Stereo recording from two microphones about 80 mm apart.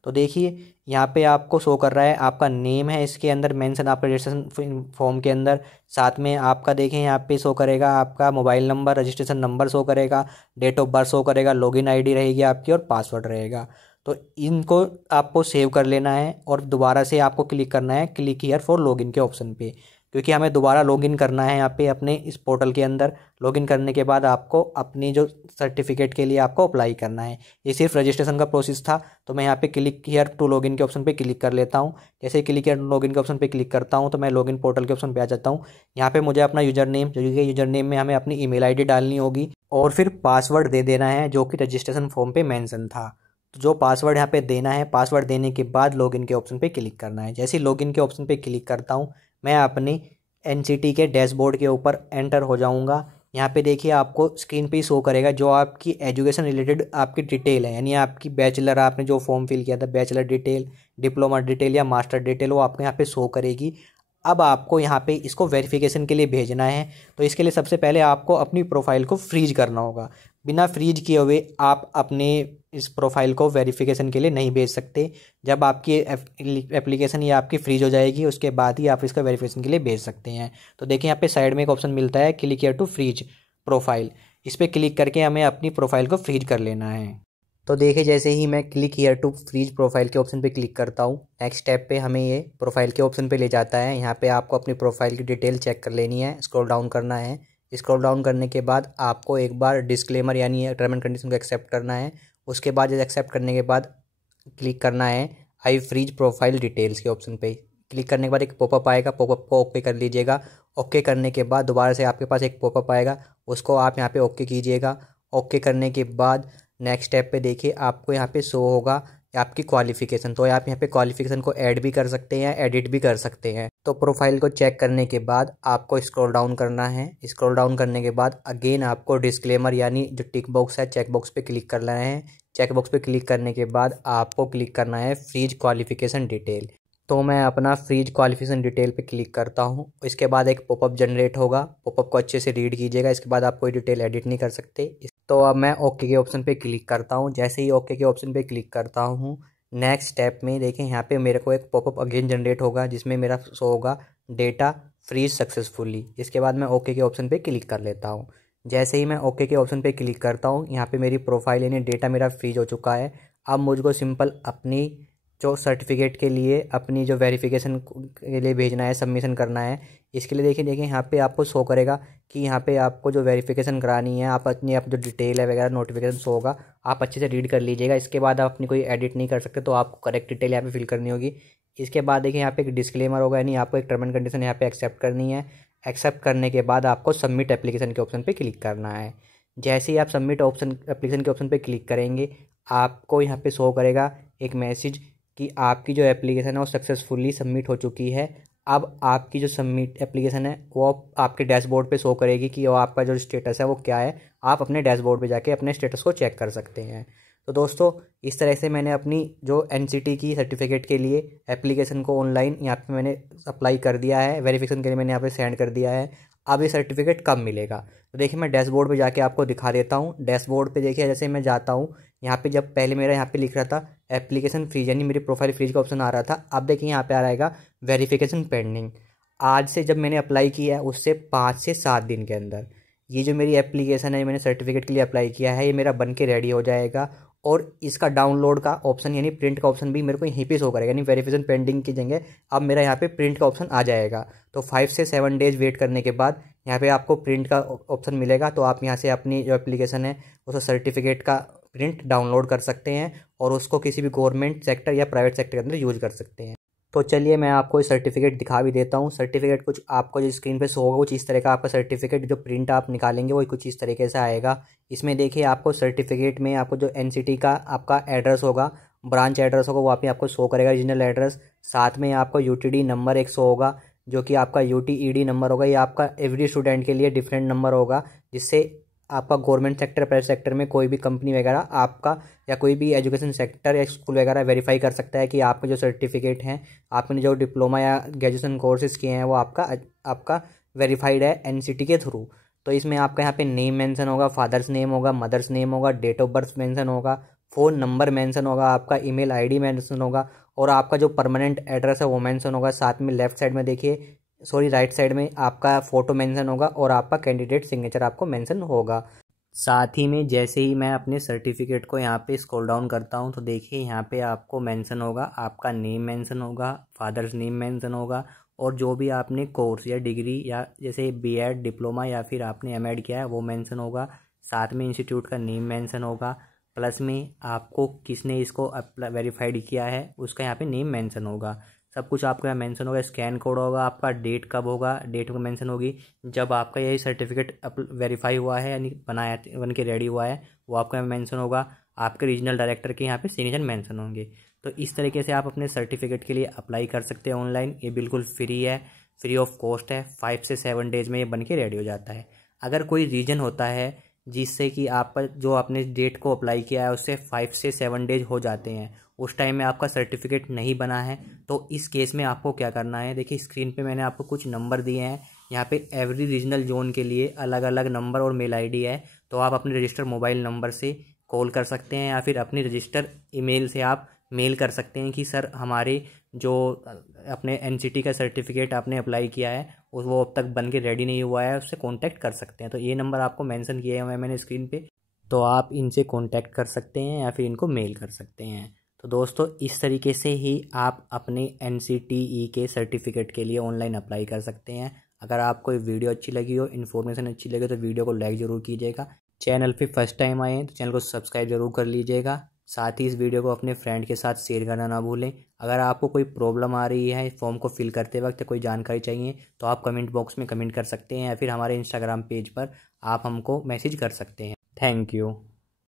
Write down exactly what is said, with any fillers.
तो देखिए यहाँ पे आपको शो कर रहा है आपका नेम है इसके अंदर मेंशन आपका रजिस्ट्रेशन फॉर्म के अंदर। साथ में आपका देखें यहाँ पे शो करेगा आपका mobile number, registration number show करेगा, डेट ऑफ बर्थ शो करेगा, लॉगिन आईडी रहेगी आपकी और पासवर्ड रहेगा। तो इनको आपको सेव कर लेना है और दोबारा से आपको क्लिक करना है क्लिक हियर फॉर लॉगिन के ऑप्शन पे, क्योंकि हमें दोबारा लॉगिन करना है यहाँ पे अपने इस पोर्टल के अंदर। लॉगिन करने के बाद आपको अपनी जो सर्टिफिकेट के लिए आपको अप्लाई करना है। ये सिर्फ रजिस्ट्रेशन का प्रोसेस था, तो मैं यहाँ पे क्लिक हियर टू लॉगिन के ऑप्शन पे क्लिक कर लेता हूँ। जैसे क्लिक हियर टू लॉगिन के ऑप्शन पे क्लिक करता हूँ तो मैं लॉगिन पोर्टल के ऑप्शन पे आ जाता हूँ। यहाँ पे मुझे अपना यूजर नेम, जो कि यूजर नेम में हमें अपनी ईमेल आईडी डालनी होगी और फिर पासवर्ड दे देना है जो कि रजिस्ट्रेशन फॉर्म पे मेंशन था। तो जो पासवर्ड यहाँ पे देना है, पासवर्ड देने के बाद लॉगिन के ऑप्शन पे क्लिक करना है। जैसे लॉगिन के ऑप्शन पे क्लिक करता हूँ मैं अपनी एन सी टी के डैशबोर्ड के ऊपर एंटर हो जाऊंगा। यहाँ पे देखिए आपको स्क्रीन पे शो करेगा जो आपकी एजुकेशन रिलेटेड आपकी डिटेल है, यानी आपकी बैचलर आपने जो फॉर्म फिल किया था, बैचलर डिटेल, डिप्लोमा डिटेल या मास्टर डिटेल, वो आपको यहाँ पे शो करेगी। अब आपको यहाँ पे इसको वेरिफिकेशन के लिए भेजना है, तो इसके लिए सबसे पहले आपको अपनी प्रोफाइल को फ्रीज करना होगा। बिना फ्रीज किए हुए आप अपने इस प्रोफाइल को वेरिफिकेशन के लिए नहीं भेज सकते। जब आपकी एप्लीकेशन या आपकी फ्रीज हो जाएगी उसके बाद ही आप इसका वेरिफिकेशन के लिए भेज सकते हैं। तो देखिए यहाँ पे साइड में एक ऑप्शन मिलता है click here to freeze profile, इस पर क्लिक करके हमें अपनी प्रोफाइल को फ्रीज कर लेना है। तो देखिए जैसे ही मैं click here to freeze profile के ऑप्शन पे क्लिक करता हूँ, नेक्स्ट स्टेप पे हमें ये प्रोफाइल के ऑप्शन पे ले जाता है। यहाँ पे आपको अपनी प्रोफाइल की डिटेल चेक कर लेनी है, स्क्रॉल डाउन करना है। स्क्रॉल डाउन करने के बाद आपको एक बार डिस्क्लेमर यानी टर्म एंड कंडीशन को एक्सेप्ट करना है। उसके बाद एक्सेप्ट करने के बाद क्लिक करना है आई फ्रीज प्रोफाइल डिटेल्स के ऑप्शन पे। क्लिक करने के बाद एक पॉपअप आएगा, पॉपअप को ओके कर लीजिएगा। ओके करने के बाद दोबारा से आपके पास एक पॉपअप आएगा, उसको आप यहाँ पे ओके कीजिएगा। ओके करने के बाद नेक्स्ट स्टेप पे देखिए आपको यहाँ पे शो होगा आपकी क्वालिफ़िकेशन, तो आप यहाँ पे क्वालिफ़िकेशन को ऐड भी कर सकते हैं, एडिट भी कर सकते हैं। तो प्रोफाइल को चेक करने के बाद आपको स्क्रॉल डाउन करना है। स्क्रॉल डाउन करने के बाद अगेन आपको डिस्क्लेमर यानी जो टिक बॉक्स है चेक बॉक्स पे क्लिक करना है। चेक बॉक्स पे क्लिक करने के बाद आपको क्लिक करना है फ्रीज क्वालिफ़िकेशन डिटेल। तो मैं अपना फ्रीज क्वालिफ़िकेशन डिटेल पे क्लिक करता हूँ। इसके बाद एक पॉपअप जनरेट होगा, पॉपअप को अच्छे से रीड कीजिएगा। इसके बाद आप कोई डिटेल एडिट नहीं कर सकते। तो अब मैं ओके के ऑप्शन पे क्लिक करता हूँ। जैसे ही ओके के ऑप्शन पे क्लिक करता हूँ नेक्स्ट स्टेप में देखें यहाँ पे मेरे को एक पॉपअप अगेन जनरेट होगा जिसमें मेरा शो होगा डेटा फ्रीज सक्सेसफुली। इसके बाद मैं ओके के ऑप्शन पे क्लिक कर लेता हूँ। जैसे ही मैं ओके के ऑप्शन पे क्लिक करता हूँ यहाँ पे मेरी प्रोफाइल यानी डेटा मेरा फ्रीज हो चुका है। अब मुझको सिंपल अपनी जो सर्टिफिकेट के लिए अपनी जो वेरिफिकेशन के लिए भेजना है, सबमिशन करना है। इसके लिए देखिए देखिए यहाँ पे आपको शो करेगा कि यहाँ पे आपको जो वेरिफिकेशन करानी है, आप अपनी आप जो डिटेल है वगैरह नोटिफिकेशन शो होगा, आप अच्छे से रीड कर लीजिएगा। इसके बाद आप अपनी कोई एडिट नहीं कर सकते, तो आपको करेक्ट डिटेल यहाँ पे फिल करनी होगी। इसके बाद देखिए यहाँ पे एक डिस्क्लेमर होगा, यानी आपको एक टर्म एंड कंडीशन यहाँ पे एक्सेप्ट करनी है। एक्सेप्ट करने के बाद आपको सबमिट एप्लीकेशन के ऑप्शन पर क्लिक करना है। जैसे ही आप सबमिट ऑप्शन एप्लीकेशन के ऑप्शन पर क्लिक करेंगे आपको यहाँ पे शो करेगा एक मैसेज कि आपकी जो एप्लीकेशन है वो सक्सेसफुली सबमिट हो चुकी है। अब आपकी जो सबमिट एप्लीकेशन है वो आपके डैशबोर्ड पे शो करेगी कि वो आपका जो स्टेटस है वो क्या है। आप अपने डैशबोर्ड पे जाके अपने स्टेटस को चेक कर सकते हैं। तो दोस्तों इस तरह से मैंने अपनी जो एन सी टी की सर्टिफिकेट के लिए एप्लीकेशन को ऑनलाइन यहाँ पे मैंने अप्लाई कर दिया है, वेरिफिकेशन के लिए मैंने यहाँ पे सेंड कर दिया है। अब ये सर्टिफिकेट कब मिलेगा, तो देखिए मैं डैशबोर्ड पे जाके आपको दिखा देता हूँ। डैशबोर्ड पे देखिए जैसे मैं जाता हूँ, यहाँ पे जब पहले मेरा यहाँ पे लिख रहा था एप्लीकेशन फ्रीज, यानी मेरी प्रोफाइल फ्रीज का ऑप्शन आ रहा था। अब देखिए यहाँ पे आ रहेगा वेरिफिकेशन पेंडिंग। आज से जब मैंने अप्लाई किया है उससे पाँच से सात दिन के अंदर ये जो मेरी एप्लीकेशन है, मैंने सर्टिफिकेट के लिए अप्लाई किया है, ये मेरा बन के रेडी हो जाएगा और इसका डाउनलोड का ऑप्शन यानी प्रिंट का ऑप्शन भी मेरे को यहीं पे शो करेगा, यानी वेरिफिकेशन पेंडिंग की जगह अब मेरा यहाँ पे प्रिंट का ऑप्शन आ जाएगा। तो फाइव से सेवन डेज वेट करने के बाद यहाँ पे आपको प्रिंट का ऑप्शन मिलेगा। तो आप यहाँ से अपनी जो एप्लीकेशन है उसका सर्टिफिकेट का प्रिंट डाउनलोड कर सकते हैं और उसको किसी भी गवर्नमेंट सेक्टर या प्राइवेट सेक्टर के अंदर यूज कर सकते हैं। तो चलिए मैं आपको इस सर्टिफिकेट दिखा भी देता हूँ। सर्टिफिकेट कुछ आपको जो स्क्रीन पे शो होगा कुछ इस तरह का आपका सर्टिफिकेट जो प्रिंट आप निकालेंगे वो कुछ इस तरीके से आएगा। इसमें देखिए आपको सर्टिफिकेट में आपको जो एनसीटी का आपका एड्रेस होगा, ब्रांच एड्रेस होगा, वो आप आपको शो करेगा रीजनल एड्रेस। साथ में आपको यूटीडी नंबर एक शो होगा जो कि आपका यूटीईडी नंबर होगा। ये आपका एवरी स्टूडेंट के लिए डिफरेंट नंबर होगा, जिससे आपका गवर्नमेंट सेक्टर प्राइवेट सेक्टर में कोई भी कंपनी वगैरह आपका या कोई भी एजुकेशन सेक्टर या स्कूल वगैरह वेरीफाई कर सकता है कि आपके जो सर्टिफिकेट हैं, आपने जो डिप्लोमा या ग्रेजुएशन कोर्सेज किए हैं वो आपका आपका वेरीफाइड है एनसीटी के थ्रू। तो इसमें आपका यहाँ पे नेम मेंशन होगा, फादर्स नेम होगा, मदर्स नेम होगा, डेट ऑफ बर्थ मेंशन होगा, फ़ोन नंबर मेंशन होगा, आपका ईमेल आईडी मेंशन होगा और आपका जो परमानेंट एड्रेस है वो मेंशन होगा। साथ में लेफ्ट साइड में देखिए सॉरी राइट साइड में आपका फ़ोटो मेंशन होगा और आपका कैंडिडेट सिग्नेचर आपको मेंशन होगा। साथ ही में जैसे ही मैं अपने सर्टिफिकेट को यहाँ पे स्क्रॉल डाउन करता हूँ तो देखिए यहाँ पे आपको मेंशन होगा, आपका नेम मेंशन होगा, फादर्स नेम मेंशन होगा और जो भी आपने कोर्स या डिग्री या जैसे बीएड डिप्लोमा या फिर आपने एमएड किया है वो मेंशन होगा। साथ में इंस्टीट्यूट का नेम मेंशन होगा, प्लस में आपको किसने इसको वेरीफाइड किया है उसका यहाँ पे नेम मेंशन होगा। सब कुछ आपका यहाँ मेंशन होगा, स्कैन कोड होगा, आपका डेट कब होगा, डेट में मेंशन होगी जब आपका यही सर्टिफिकेट वेरीफाई हुआ है यानी बनाया बन के रेडी हुआ है वो आपका यहाँ मेंशन होगा। आपके रीजनल डायरेक्टर के यहाँ पे सिग्नेचर मेंशन होंगे। तो इस तरीके से आप अपने सर्टिफिकेट के लिए अप्लाई कर सकते हैं ऑनलाइन। ये बिल्कुल फ्री है, फ्री ऑफ कॉस्ट है। फाइव से सेवन डेज में ये बन के रेडी हो जाता है। अगर कोई रीज़न होता है जिससे कि आप जो आपने डेट को अप्लाई किया है उससे फाइव से सेवन डेज हो जाते हैं, उस टाइम में आपका सर्टिफिकेट नहीं बना है, तो इस केस में आपको क्या करना है, देखिए स्क्रीन पे मैंने आपको कुछ नंबर दिए हैं। यहाँ पे एवरी रीजनल जोन के लिए अलग अलग नंबर और मेल आईडी है। तो आप अपने रजिस्टर मोबाइल नंबर से कॉल कर सकते हैं या फिर अपनी रजिस्टर ईमेल से आप मेल कर सकते हैं कि सर हमारे जो अपने एनसीटी का सर्टिफिकेट आपने अप्लाई किया है उस वो अब तक बन के रेडी नहीं हुआ है, उससे कॉन्टैक्ट कर सकते हैं। तो ये नंबर आपको मेंशन किए हुए हैं मैंने स्क्रीन पे, तो आप इनसे कॉन्टैक्ट कर सकते हैं या फिर इनको मेल कर सकते हैं। तो दोस्तों इस तरीके से ही आप अपने एनसीटीई के सर्टिफिकेट के लिए ऑनलाइन अप्लाई कर सकते हैं। अगर आपको ये वीडियो अच्छी लगी हो, इन्फॉर्मेशन अच्छी लगी तो वीडियो को लाइक ज़रूर कीजिएगा। चैनल पे फर्स्ट टाइम आए हैं तो चैनल को सब्सक्राइब जरूर कर लीजिएगा। साथ ही इस वीडियो को अपने फ्रेंड के साथ शेयर करना ना भूलें। अगर आपको कोई प्रॉब्लम आ रही है फॉर्म को फिल करते वक्त, कोई जानकारी चाहिए तो आप कमेंट बॉक्स में कमेंट कर सकते हैं या फिर हमारे इंस्टाग्राम पेज पर आप हमको मैसेज कर सकते हैं। Thank you.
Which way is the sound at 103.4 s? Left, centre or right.
Left.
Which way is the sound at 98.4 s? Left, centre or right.
Left.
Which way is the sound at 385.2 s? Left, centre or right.
Left.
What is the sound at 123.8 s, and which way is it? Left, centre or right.
Speech, left.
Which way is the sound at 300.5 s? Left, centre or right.
Left.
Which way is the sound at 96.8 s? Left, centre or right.
Centre.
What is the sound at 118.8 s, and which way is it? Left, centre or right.
Speech, centre.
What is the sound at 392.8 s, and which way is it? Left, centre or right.
Speech, left.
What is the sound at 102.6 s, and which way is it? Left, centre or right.
Speech, centre.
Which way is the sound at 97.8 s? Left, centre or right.
Centre.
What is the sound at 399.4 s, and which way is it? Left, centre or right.
Speech, left.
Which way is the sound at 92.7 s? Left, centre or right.
Left.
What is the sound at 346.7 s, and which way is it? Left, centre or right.
Speech, left.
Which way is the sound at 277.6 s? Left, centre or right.
Left.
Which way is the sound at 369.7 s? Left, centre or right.
Left.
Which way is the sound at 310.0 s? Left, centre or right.
Left.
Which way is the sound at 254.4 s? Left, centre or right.
Left.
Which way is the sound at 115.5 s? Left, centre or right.
Left.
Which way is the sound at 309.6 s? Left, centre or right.
Left.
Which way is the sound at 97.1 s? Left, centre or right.
Left.